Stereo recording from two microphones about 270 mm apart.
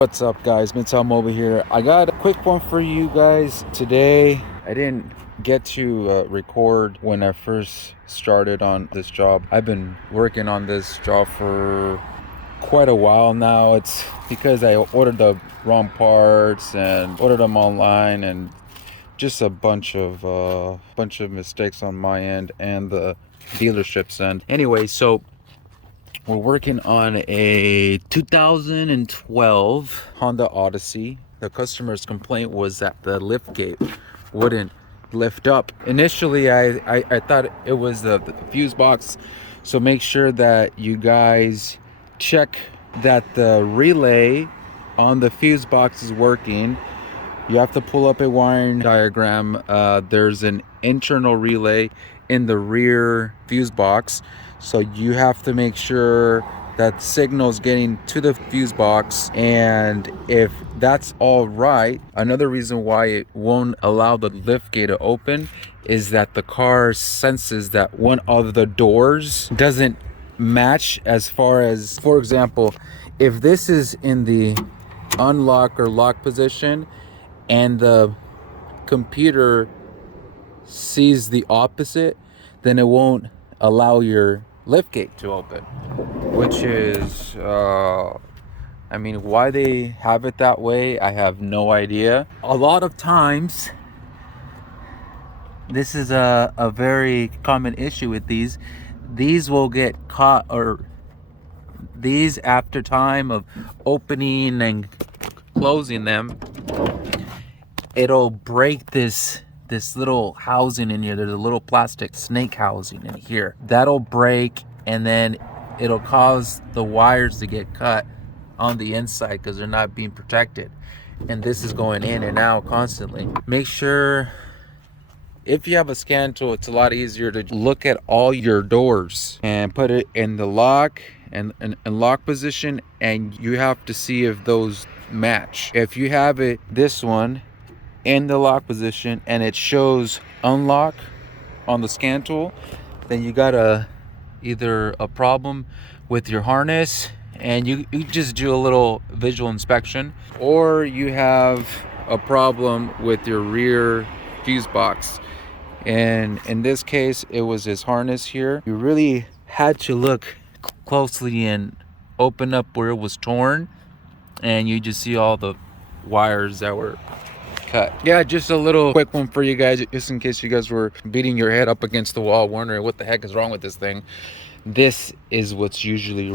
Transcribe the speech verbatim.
What's up, guys? Midtown Mobile here. I got a quick one for you guys today. I didn't get to uh, record when I first started on this job. I've been working on this job for quite a while now. It's because I ordered the wrong parts and ordered them online, and just a bunch of uh bunch of mistakes on my end and the dealership's end. Anyway, so we're working on a two thousand twelve Honda Odyssey. The customer's complaint was that the lift gate wouldn't lift up. Initially, I, I, I thought it was the, the fuse box. So make sure that you guys check that the relay on the fuse box is working. You have to pull up a wiring diagram. Uh, there's an internal relay in the rear fuse box. So you have to make sure that signal is getting to the fuse box, and if that's all right, another reason why it won't allow the lift gate to open is that the car senses that one of the doors doesn't match. As far as, for example, if this is in the unlock or lock position and the computer sees the opposite, then it won't allow your lift gate to open, which is uh I mean, why they have it that way, I have no idea. A lot of times this is a, a very common issue with these these will get caught, or these after time of opening and closing them, it'll break this this little housing in here. There's a little plastic snake housing in here that'll break, and then it'll cause the wires to get cut on the inside because they're not being protected, and this is going in and out constantly. Make sure, if you have a scan tool, it's a lot easier to look at all your doors and put it in the lock and, and, and lock position, and you have to see if those match. If you have it, this one in the lock position, and it shows unlock on the scan tool, then you got a either a problem with your harness, and you, you just do a little visual inspection, or you have a problem with your rear fuse box. And in this case, it was his harness here. You really had to look closely and open up where it was torn, and you just see all the wires that were cut. Yeah, just a little quick one for you guys, just in case you guys were beating your head up against the wall wondering what the heck is wrong with this thing. This is what's usually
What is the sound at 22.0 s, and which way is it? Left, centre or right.
Speech, left.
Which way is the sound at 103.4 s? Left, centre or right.
Left.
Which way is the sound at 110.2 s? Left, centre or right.
Centre.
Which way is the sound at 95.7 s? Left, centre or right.
Centre.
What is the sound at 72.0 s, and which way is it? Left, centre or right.
Speech, centre.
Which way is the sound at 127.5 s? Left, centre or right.
Centre.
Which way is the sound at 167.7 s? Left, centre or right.
Centre.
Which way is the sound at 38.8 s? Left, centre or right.
Left.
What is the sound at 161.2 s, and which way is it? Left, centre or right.
Speech, centre.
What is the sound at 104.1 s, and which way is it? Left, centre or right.
Speech, centre.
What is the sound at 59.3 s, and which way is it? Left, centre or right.
Speech, centre.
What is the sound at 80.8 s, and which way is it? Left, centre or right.
Speech, centre.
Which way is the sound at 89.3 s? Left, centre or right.
Centre.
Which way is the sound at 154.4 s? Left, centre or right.
Centre.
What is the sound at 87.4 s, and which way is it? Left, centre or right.
Speech, right.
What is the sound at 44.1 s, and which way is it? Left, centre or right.
Speech, left.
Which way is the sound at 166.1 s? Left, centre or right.
Centre.